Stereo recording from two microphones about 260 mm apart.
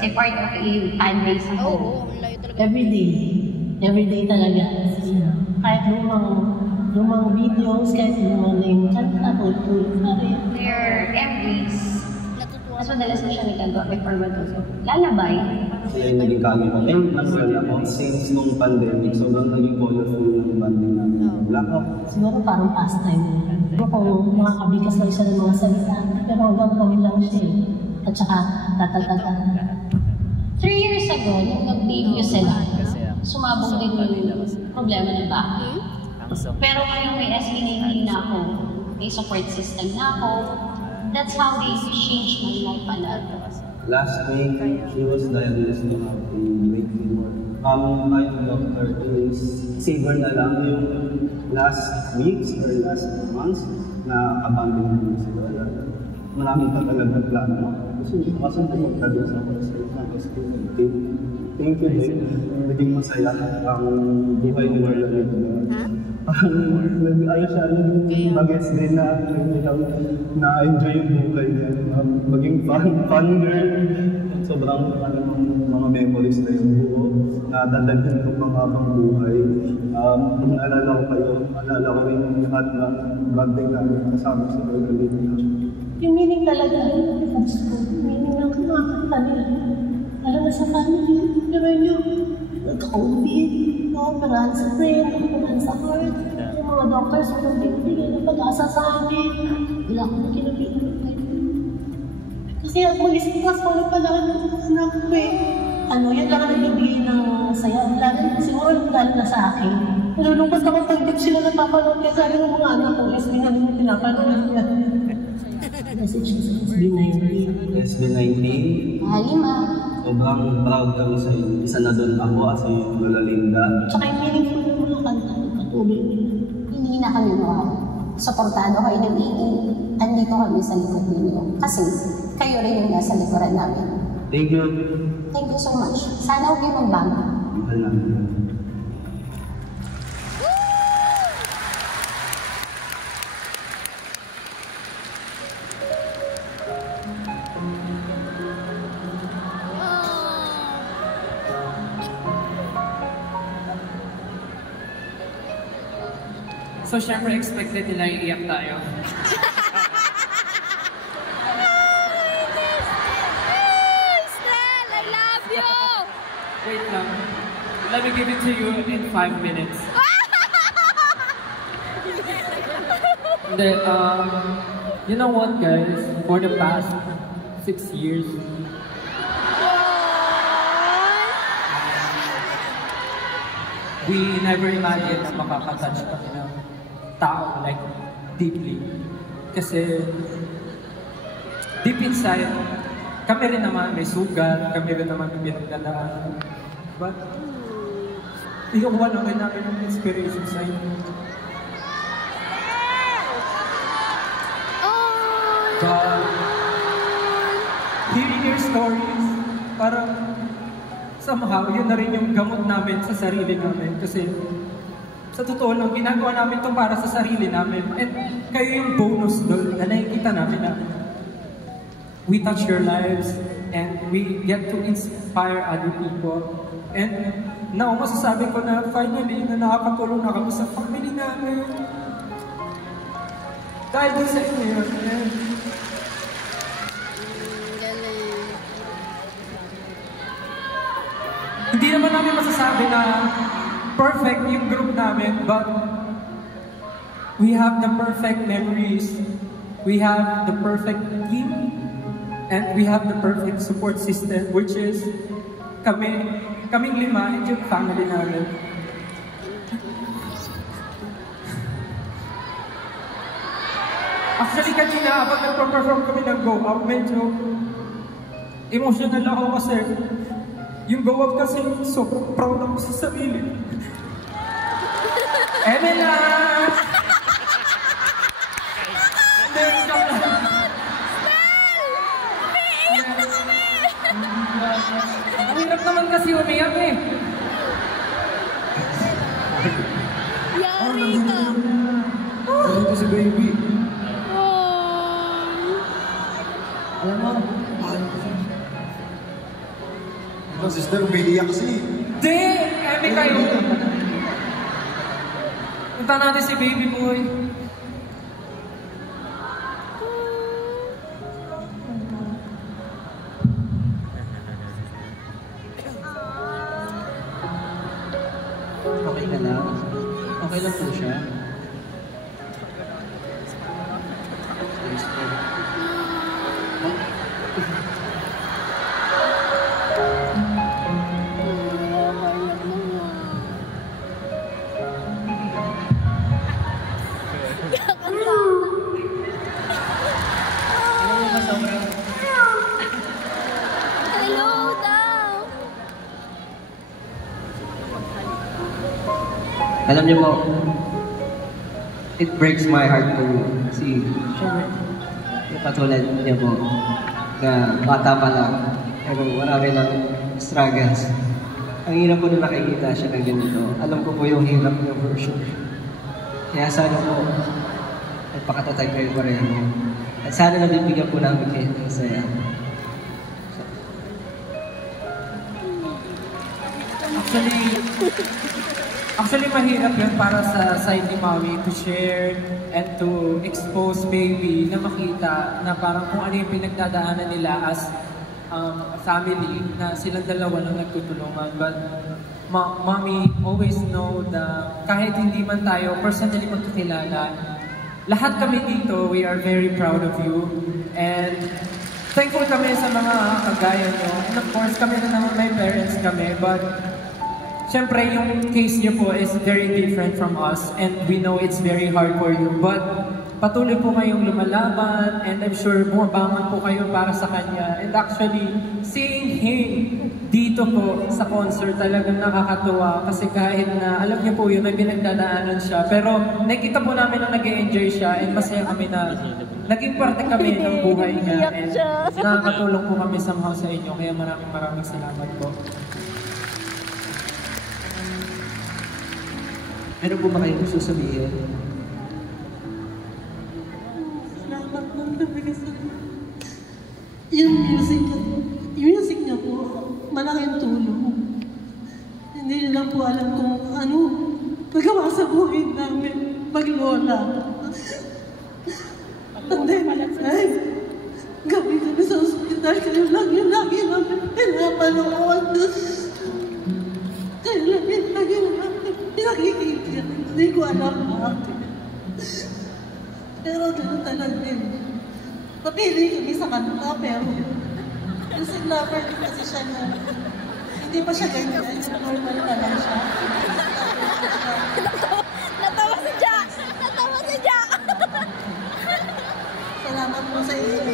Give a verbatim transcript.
Kasi part of a fan base ako. Oo, layo talaga. Everyday. Everyday talaga. Kahit lumang, lumang videos, kahit lumang na yung kanta, tulog na rin. Their M Vs. Mas madalas na siya nagagawa before one also. Lalabay. Kaya yung naging kami ko. Eh, nag-well ako since nung pandemic. So, nang naging colorful ng banding namin. Black up. Siguro parang pastime. Pero kung makakabigas lang siya ng mga salita, pero hanggang kami lang siya. At saka, tatatata. Three years ago, nung nag-debut sila, sumabog din yung problema ng bahay. Pero ngayong may S K nineteen na ako, may support system na ako, that's how they changed my life a lot. Last week, she was diagnosed to have a weight tumor. Um, my doctor is saver na lang yung last weeks or last months na abandon mo sila. Maraming pa talagang plano. Kasi hindi ko kasi magkagin sa person ng S K nineteen. Thank you din. Naging masaya ang buhay ni Marla nito. Ayos siya, naging bagets din na na-enjoy yung buhay niya. Maging fun, fun girl. Sobrang mga memories na yung buo. Nadadagdag ko pang habang buhay. Kung naalala ko kayo, naalala ko rin yung lahat ng banding namin kasama sa Marla nito. Yung meaning talaga, yung meaning ng kumakanta nila. Alam na sa family, pero yung nag-COVID, maraan sa brain, maraan sa heart. Yung mga doctors, walang binibigyan ng pag-asa sa amin. Wala akong kinabigyan. Kasi ang mag-isip ko, wala pala ng anak ko eh. Ano, yan lang ang nagbibigay ng saya. Siguro, lalo na sa akin. Nalulungkot ako pag hindi sila napapanood kaya sabi ng mga anak ko, S B namin yung pinapanood niya. Message ko sa S B nineteen. S B nineteen? Halima. Sobrang proud kami sa iyo. Isa na doon ako at si Lola Linda. Tsaka yung meaningful yung mga kanta ng patuloy nila. Hindi na kami mo. Supportado kayo ng iing. Andito kami sa likod ninyo. Kasi kayo rin yung nasa likuran namin. Thank you. Thank you so much. Sana huwag yung magbago. Mahal namin. So, syempre, expected nila iiyak tayo. Stell, I love you! Wait lang. Let me give it to you in five minutes. Hindi, um, you know what, guys? For the past six years, we never imagined na makakatouch kami ng tao, like, deeply. Kasi, deep inside, kami rin naman may sugat, kami rin naman may pinagdadaan. But, yung wala rin namin yung inspiration sa inyo. But, hearing your stories, parang, somehow, yun na rin yung gamot namin sa sarili namin. Kasi, sa totoo lang, ginagawa namin ito para sa sarili namin. And kayo yung bonus doon na nakikita namin na we touch your lives and we get to inspire other people. And now, masasabi ko na finally, na nakakatulong na kami sa family namin. Dahil din sa inyo yun. And hindi naman namin masasabi na perfect yung group namin, but We have the perfect memories, we have the perfect team, and we have the perfect support system, which is kami, kaming lima and yung family namin. Actually, kanina, habang nagpa-perform kami ng Go Up, medyo emotional ako kasi yung Go Up kasi sobrang proud ako sa sarili. Eme na! Ang hirap naman kasi umiyak eh. Yari ka! Ano ito si baby? Alam mo, mahal ko siya. Ano, sister, umiiyak kasi. Di! Eme kayo! Punta natin si baby boy. Okay ka lang? Okay lang po siya? Alam niyo po, it breaks my heart to see katulad niyo po na bata pa lang, pero marami ng struggles. Ang hirap po na nakikita siya ng ganito. Alam ko po yung hirap niyo for sure. Kaya sana po, magpakatatag kayo pareho. At sana nabibigyan po namin kayo ng saya. Actually, Actually, mahirap yun para sa side ni Mami to share and to expose baby na makita na parang kung ano yung pinagdadaanan nila as um, a family na silang dalawa lang nagtutulungan. But ma Mami always know na kahit hindi man tayo personally magkakilala, lahat kami dito, we are very proud of you. And thankful kami sa mga kagaya nyo. And of course, kami na naman may parents kami. But siyempre, yung case niyo po is very different from us and we know it's very hard for you. But patuloy po kayong lumalaban and I'm sure bumabangon po kayo para sa kanya. And actually, seeing him dito po sa concert talagang nakakatuwa kasi kahit na alam niyo po yun, may pinagdadaanan siya. Pero nakita po namin na nag-e-enjoy siya and masaya kami na naging parte kami ng buhay niya. And nakakatulong po kami somehow sa inyo. Kaya maraming maraming salamat po. Meron po ba kayong gusto sabihin? Salamat lang talaga sa... Yung music, yung music niya po, malaking tulong. Hindi nila po alam kung ano nagawa sa buhay namin maglola. And then, ay, gabi kami sa hospital, kayo lang yung lagi namin pinapanood. Kayo lang yung lagi namin pinakikita. Hindi ko alam bakit. Pero gano'n talaga din. Papili kami sa kanta, pero yung signaper din kasi siya na hindi pa siya ganyan, yung normal na lang siya. Natawa si Jack! Natawa si Jack! Salamat po sa iyo.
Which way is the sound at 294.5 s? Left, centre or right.
Left.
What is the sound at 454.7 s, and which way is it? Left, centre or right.
A woman's voice, centre.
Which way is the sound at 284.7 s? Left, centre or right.
Left.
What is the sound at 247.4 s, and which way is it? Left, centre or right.
Speech, centre.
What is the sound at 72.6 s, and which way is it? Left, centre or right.
A man's voice, centre.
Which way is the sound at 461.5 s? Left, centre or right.
Centre.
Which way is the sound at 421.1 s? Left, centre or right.
Centre.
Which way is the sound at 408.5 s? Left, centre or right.
Centre.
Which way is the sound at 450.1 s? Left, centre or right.
Centre.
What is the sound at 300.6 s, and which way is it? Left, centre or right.
A man's voice, centre.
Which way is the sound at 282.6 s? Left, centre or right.
Centre.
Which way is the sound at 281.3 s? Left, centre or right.
Left.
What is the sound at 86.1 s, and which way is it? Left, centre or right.
A man's voice, centre.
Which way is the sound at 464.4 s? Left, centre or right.
Centre.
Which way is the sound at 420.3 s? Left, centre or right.
Centre.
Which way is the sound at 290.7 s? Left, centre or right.
Left.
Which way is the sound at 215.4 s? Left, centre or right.
Centre.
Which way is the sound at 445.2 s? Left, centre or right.
Centre.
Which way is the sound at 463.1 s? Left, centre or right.
Centre.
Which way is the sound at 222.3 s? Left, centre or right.
Centre.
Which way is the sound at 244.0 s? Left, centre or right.
Centre.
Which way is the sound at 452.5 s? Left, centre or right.
Centre.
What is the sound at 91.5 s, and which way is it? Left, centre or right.
A man's voice, centre.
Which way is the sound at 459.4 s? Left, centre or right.
Centre.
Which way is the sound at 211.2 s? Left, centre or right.
Centre.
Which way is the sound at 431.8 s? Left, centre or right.
Centre.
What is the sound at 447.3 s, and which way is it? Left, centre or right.
A woman's voice, centre.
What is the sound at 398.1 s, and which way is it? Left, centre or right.
A man's voice, centre.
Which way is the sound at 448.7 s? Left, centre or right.
Centre.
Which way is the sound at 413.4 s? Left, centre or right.
Centre.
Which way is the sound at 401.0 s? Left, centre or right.
Centre.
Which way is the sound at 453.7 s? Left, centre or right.
Centre.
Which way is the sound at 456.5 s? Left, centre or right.
Centre.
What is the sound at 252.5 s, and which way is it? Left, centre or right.
A woman's voice, centre.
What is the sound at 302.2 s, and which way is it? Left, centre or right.
Music, centre.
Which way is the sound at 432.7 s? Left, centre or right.
Centre.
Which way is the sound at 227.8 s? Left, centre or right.
Centre.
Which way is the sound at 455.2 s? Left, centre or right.
Centre.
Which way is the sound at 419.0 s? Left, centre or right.
Centre.